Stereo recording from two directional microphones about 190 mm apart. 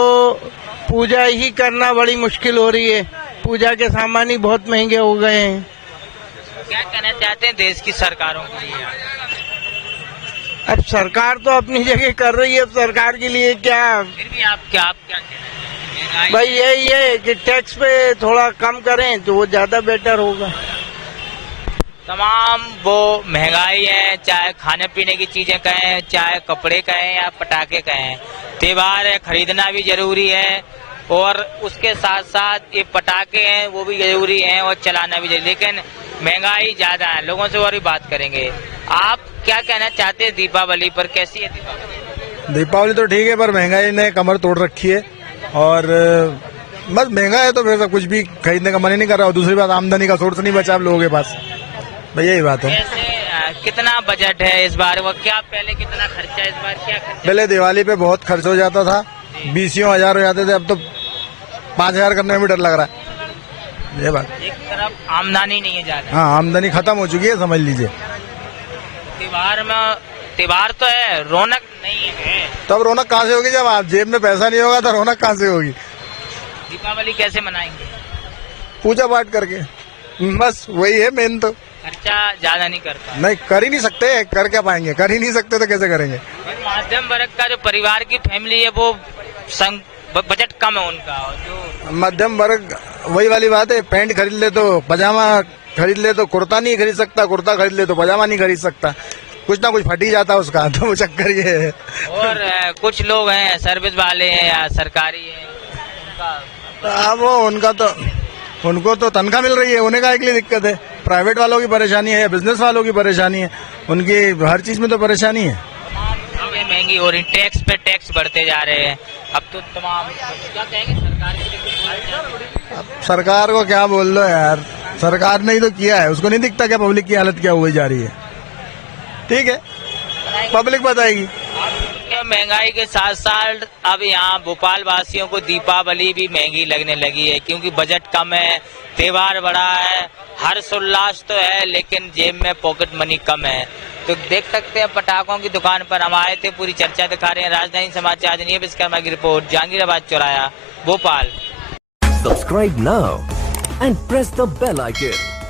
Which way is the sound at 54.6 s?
20° left (ahead or behind).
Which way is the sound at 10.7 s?
20° left (ahead or behind).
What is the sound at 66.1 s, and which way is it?
Speech, 25° left (ahead or behind).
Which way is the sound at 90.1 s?
20° left (ahead or behind).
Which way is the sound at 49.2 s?
30° left (ahead or behind).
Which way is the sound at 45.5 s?
25° left (ahead or behind).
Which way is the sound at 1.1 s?
20° left (ahead or behind).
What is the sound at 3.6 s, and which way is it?
A man's voice, 20° left (ahead or behind).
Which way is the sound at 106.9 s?
25° left (ahead or behind).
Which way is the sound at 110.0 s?
15° left (ahead or behind).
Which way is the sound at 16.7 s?
15° left (ahead or behind).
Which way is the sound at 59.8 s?
30° left (ahead or behind).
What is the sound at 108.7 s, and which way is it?
A man's voice, 25° left (ahead or behind).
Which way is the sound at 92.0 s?
25° left (ahead or behind).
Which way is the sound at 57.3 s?
25° left (ahead or behind).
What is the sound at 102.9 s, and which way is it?
A man's voice, 15° left (ahead or behind).